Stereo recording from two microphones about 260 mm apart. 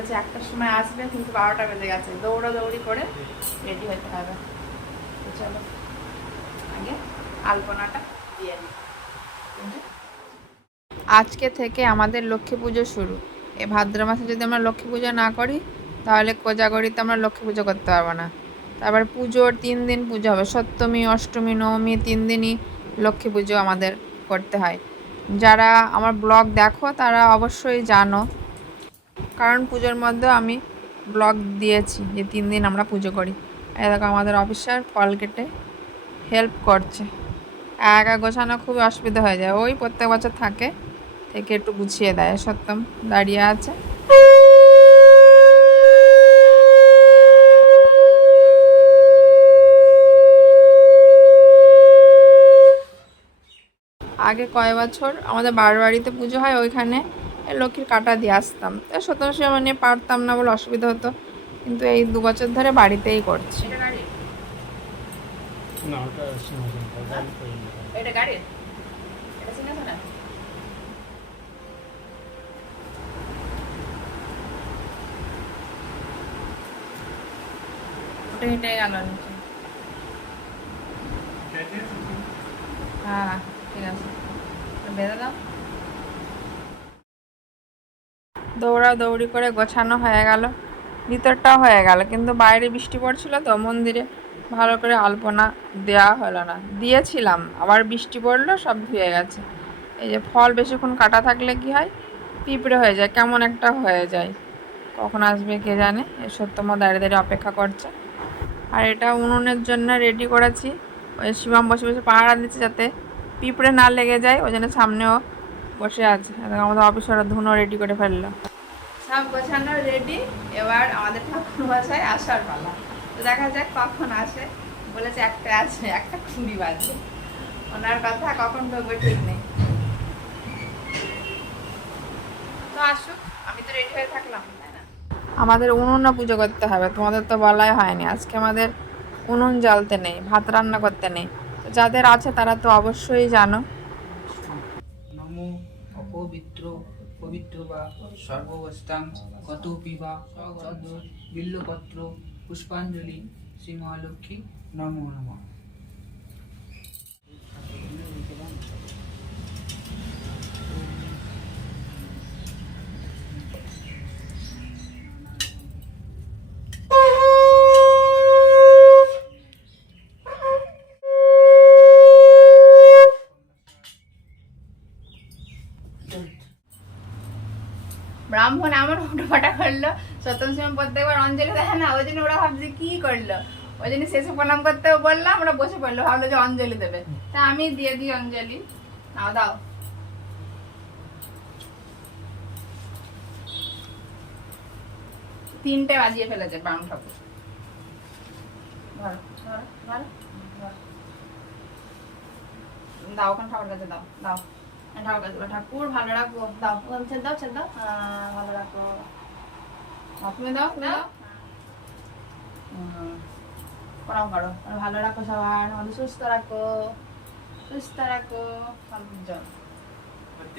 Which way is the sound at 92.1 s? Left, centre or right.
Right.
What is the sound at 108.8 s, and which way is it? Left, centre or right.
A woman's voice, right.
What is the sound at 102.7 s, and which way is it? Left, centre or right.
Speech, centre.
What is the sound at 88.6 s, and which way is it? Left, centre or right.
Speech, centre.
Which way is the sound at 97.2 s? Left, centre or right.
Centre.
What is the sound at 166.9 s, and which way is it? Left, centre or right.
Shofar, centre.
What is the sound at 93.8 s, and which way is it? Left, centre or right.
A woman's voice, centre.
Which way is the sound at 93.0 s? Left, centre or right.
Centre.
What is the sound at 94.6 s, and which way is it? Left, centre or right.
Speech, centre.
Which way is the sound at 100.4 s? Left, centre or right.
Centre.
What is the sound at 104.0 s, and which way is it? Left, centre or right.
A woman's voice, centre.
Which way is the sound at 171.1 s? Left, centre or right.
Left.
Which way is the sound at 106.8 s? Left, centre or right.
Right.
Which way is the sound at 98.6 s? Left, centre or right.
Right.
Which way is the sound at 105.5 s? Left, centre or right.
Right.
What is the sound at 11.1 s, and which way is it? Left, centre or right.
Speech, centre.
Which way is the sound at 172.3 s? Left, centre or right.
Left.